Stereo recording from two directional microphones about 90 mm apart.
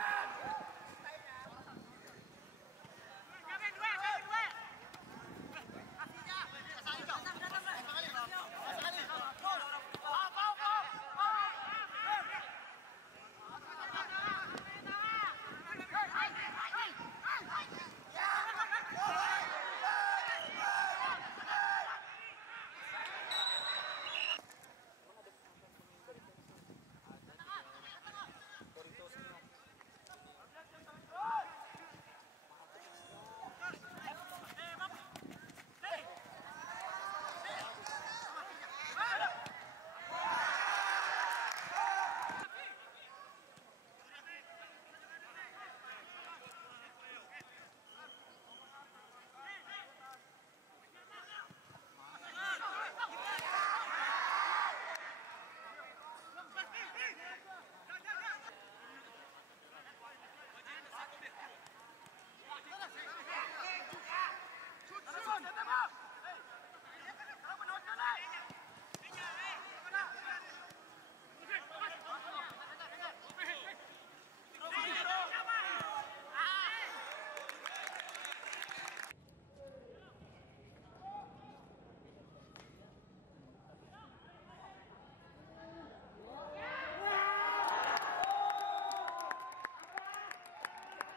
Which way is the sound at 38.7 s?
40° right (ahead or behind).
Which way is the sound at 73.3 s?
25° right (ahead or behind).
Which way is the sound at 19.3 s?
40° right (ahead or behind).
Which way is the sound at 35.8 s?
20° right (ahead or behind).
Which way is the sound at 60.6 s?
Centre (ahead or behind).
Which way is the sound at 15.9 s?
20° left (ahead or behind).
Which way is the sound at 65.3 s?
20° left (ahead or behind).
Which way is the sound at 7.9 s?
25° left (ahead or behind).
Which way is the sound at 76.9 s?
35° right (ahead or behind).